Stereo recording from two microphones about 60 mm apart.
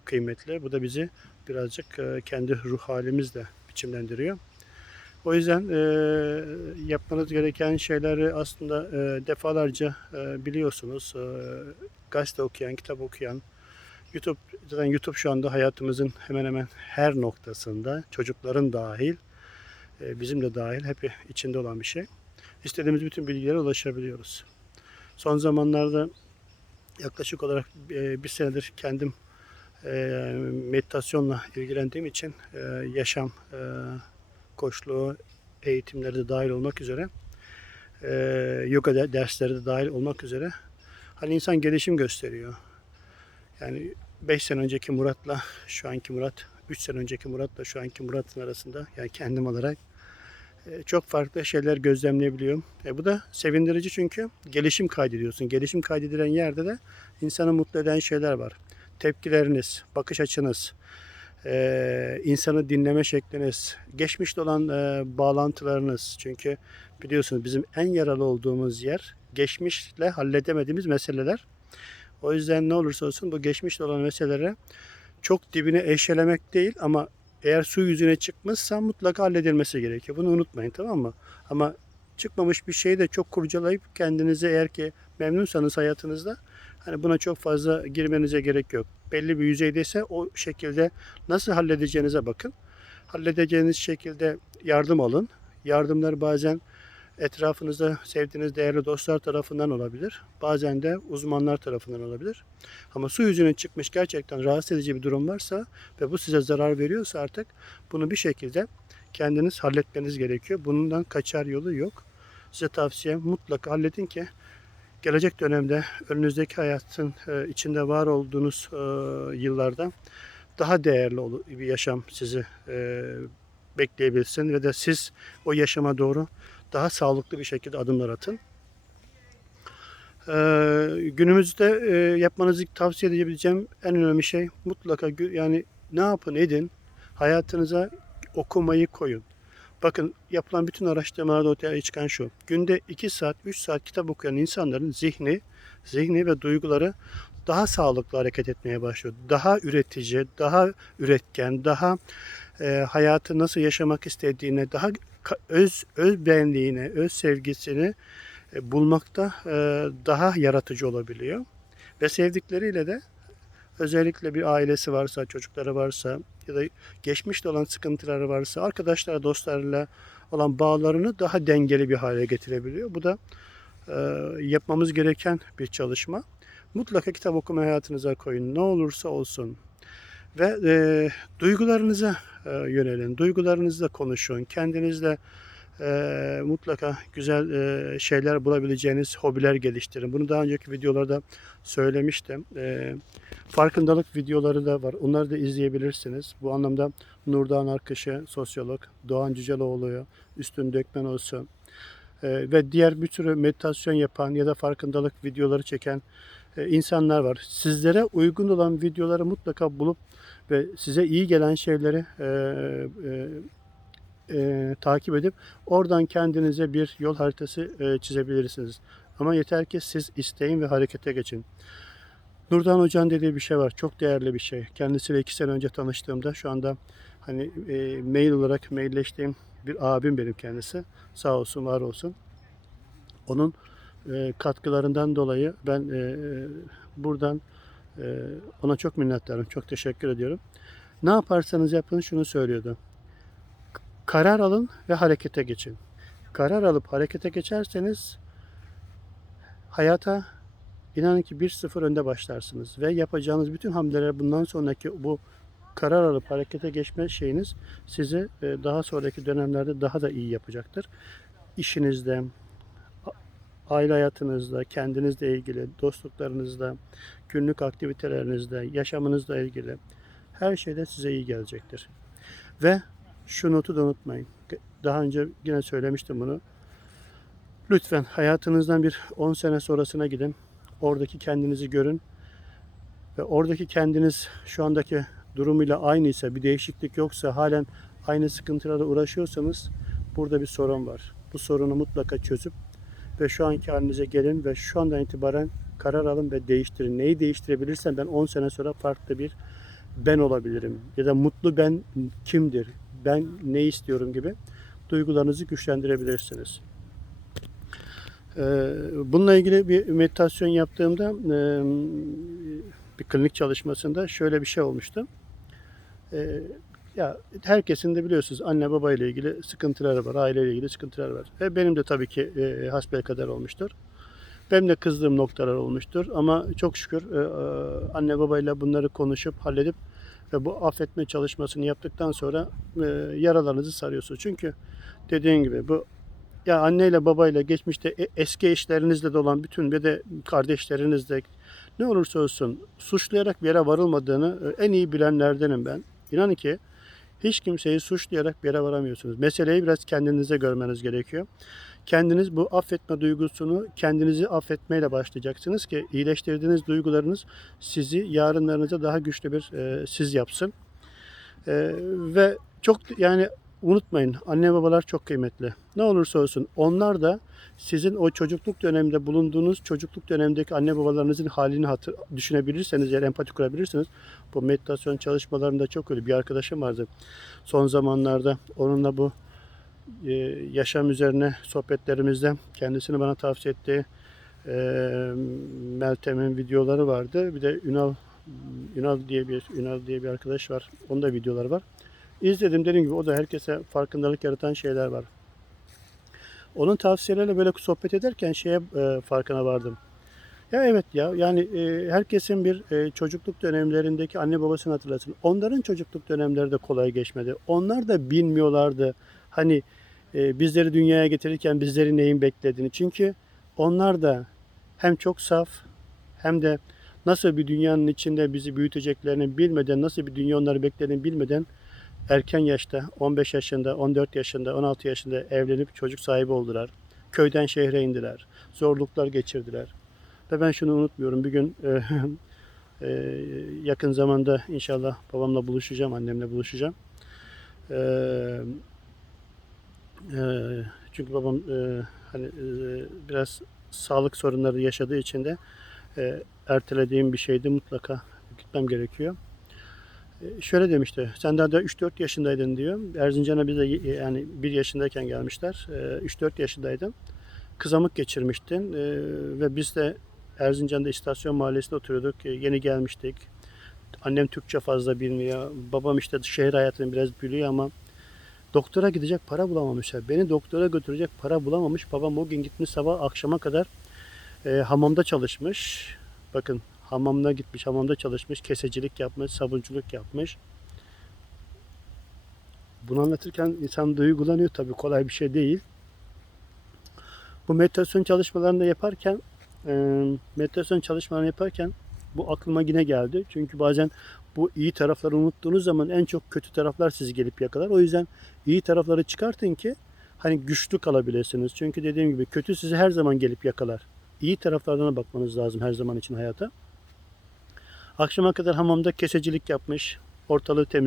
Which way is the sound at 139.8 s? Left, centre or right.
Centre.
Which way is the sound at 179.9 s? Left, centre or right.
Centre.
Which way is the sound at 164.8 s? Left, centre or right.
Centre.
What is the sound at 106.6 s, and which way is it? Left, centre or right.
Speech, right.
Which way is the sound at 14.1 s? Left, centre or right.
Centre.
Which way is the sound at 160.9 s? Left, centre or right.
Centre.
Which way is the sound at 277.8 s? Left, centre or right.
Right.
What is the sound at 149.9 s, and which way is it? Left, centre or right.
Speech, centre.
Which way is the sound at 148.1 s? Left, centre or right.
Centre.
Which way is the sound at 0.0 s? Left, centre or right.
Centre.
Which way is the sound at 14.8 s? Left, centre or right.
Centre.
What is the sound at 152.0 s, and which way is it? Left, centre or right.
Speech, right.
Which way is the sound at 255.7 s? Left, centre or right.
Right.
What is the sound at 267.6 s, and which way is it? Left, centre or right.
Speech, right.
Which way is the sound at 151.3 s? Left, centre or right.
Centre.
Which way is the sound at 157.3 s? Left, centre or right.
Centre.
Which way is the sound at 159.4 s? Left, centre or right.
Centre.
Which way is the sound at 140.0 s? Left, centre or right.
Centre.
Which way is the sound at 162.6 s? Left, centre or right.
Centre.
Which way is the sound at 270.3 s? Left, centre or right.
Right.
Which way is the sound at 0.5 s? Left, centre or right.
Centre.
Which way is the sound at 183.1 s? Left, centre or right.
Centre.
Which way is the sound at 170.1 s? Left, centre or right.
Right.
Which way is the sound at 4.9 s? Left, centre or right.
Centre.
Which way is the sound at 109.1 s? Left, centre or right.
Centre.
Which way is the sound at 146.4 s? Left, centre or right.
Right.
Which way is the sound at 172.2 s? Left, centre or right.
Right.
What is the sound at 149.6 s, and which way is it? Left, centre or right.
Speech, right.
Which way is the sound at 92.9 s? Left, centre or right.
Centre.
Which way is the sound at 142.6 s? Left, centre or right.
Centre.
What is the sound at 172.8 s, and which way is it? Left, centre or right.
Speech, centre.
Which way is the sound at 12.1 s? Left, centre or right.
Centre.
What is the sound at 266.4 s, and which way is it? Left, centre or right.
Speech, centre.